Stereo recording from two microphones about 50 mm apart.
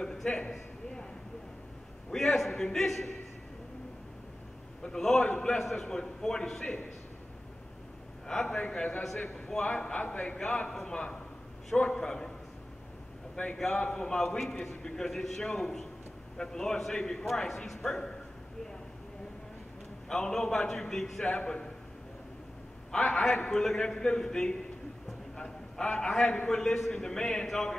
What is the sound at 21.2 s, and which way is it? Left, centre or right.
A man's voice, centre.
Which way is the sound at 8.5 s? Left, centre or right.
Left.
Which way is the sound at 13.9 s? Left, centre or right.
Centre.